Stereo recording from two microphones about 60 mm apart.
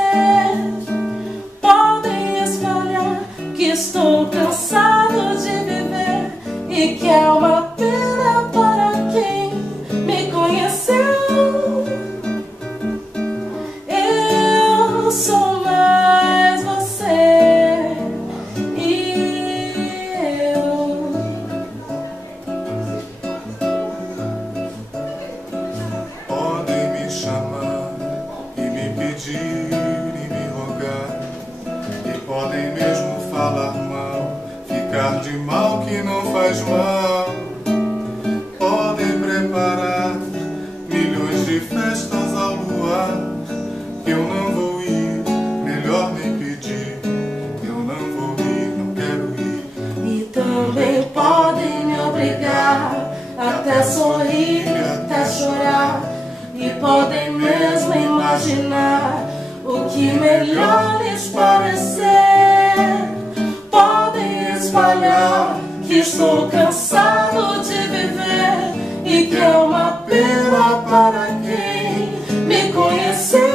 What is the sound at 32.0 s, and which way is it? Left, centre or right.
Music, centre.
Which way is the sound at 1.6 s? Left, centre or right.
Centre.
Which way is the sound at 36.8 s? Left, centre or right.
Centre.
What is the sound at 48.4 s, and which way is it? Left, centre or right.
Music, centre.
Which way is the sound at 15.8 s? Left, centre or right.
Centre.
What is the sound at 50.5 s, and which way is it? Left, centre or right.
Music, centre.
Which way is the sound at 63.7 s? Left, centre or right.
Centre.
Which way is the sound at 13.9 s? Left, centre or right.
Centre.